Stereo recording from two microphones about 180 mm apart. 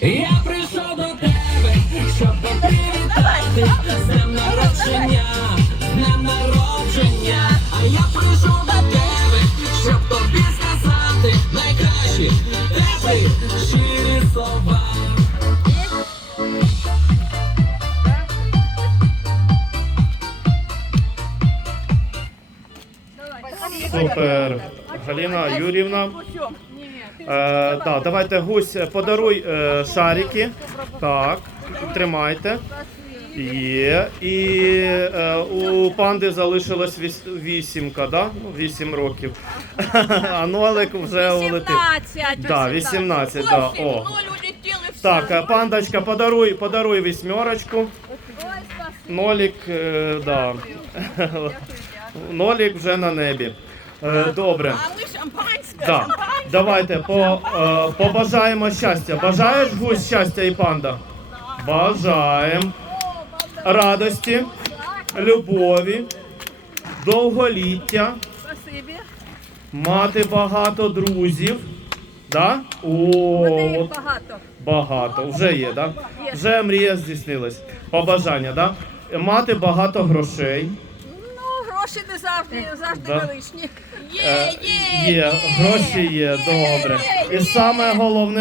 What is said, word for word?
Я прийшов до тебе, щоб привітати з днем народження, з днем народження. А я прийшов до тебе, щоб тобі сказати найкращі, теплі, щирі слова. Супер. Галина Юріївна. Е, да, давайте, Гусь, подаруй е, шарики. Так, тримайте. Є. І е, у панди залишилось віс, вісімка, да? Ну, вісім років. А Нолик вже улетів. вісімнадцять. Да, вісімнадцять, да. О. Так, пандочка, подаруй, подаруй вісьмерочку. Нолик, е, да. Нолик вже на небі. Е, добре. Да. Давайте по, е, побажаємо щастя. Бажаєш, Гусь, щастя і панда? Бажаємо. Радості, любові, довголіття, мати багато друзів. Да? О, багато. Багато. Вже є, да? Вже мрія здійснилась. Побажання, да? Мати багато грошей. Гроші не завжди, завжди да. Лишні. Є, є, є. Гроші є, добре. І саме головне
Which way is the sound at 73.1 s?
15° right (ahead or behind).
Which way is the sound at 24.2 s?
10° right (ahead or behind).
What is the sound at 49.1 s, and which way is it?
Speech, 15° right (ahead or behind).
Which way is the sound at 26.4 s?
5° left (ahead or behind).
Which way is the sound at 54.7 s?
30° left (ahead or behind).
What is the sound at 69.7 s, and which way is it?
A man's voice, 15° right (ahead or behind).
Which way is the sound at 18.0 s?
30° left (ahead or behind).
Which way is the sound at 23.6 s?
10° left (ahead or behind).